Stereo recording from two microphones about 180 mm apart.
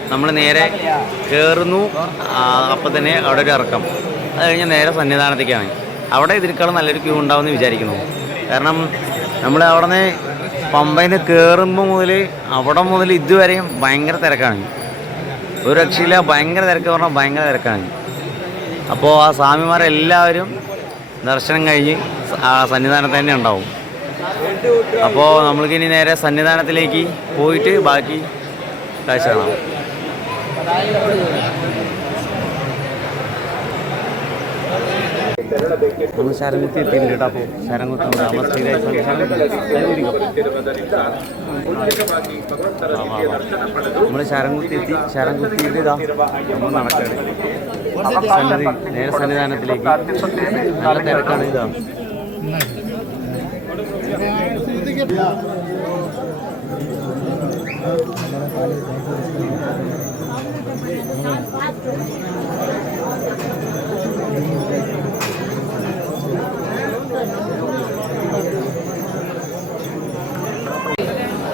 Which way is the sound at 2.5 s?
5° right (ahead or behind).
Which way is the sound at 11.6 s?
10° left (ahead or behind).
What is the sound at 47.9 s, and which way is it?
Speech, 40° right (ahead or behind).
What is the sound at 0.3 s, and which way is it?
Speech, 5° right (ahead or behind).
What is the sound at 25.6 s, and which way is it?
Speech, 10° right (ahead or behind).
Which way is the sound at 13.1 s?
15° right (ahead or behind).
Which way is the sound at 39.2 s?
70° right (ahead or behind).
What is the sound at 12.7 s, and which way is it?
Speech, centre (ahead or behind).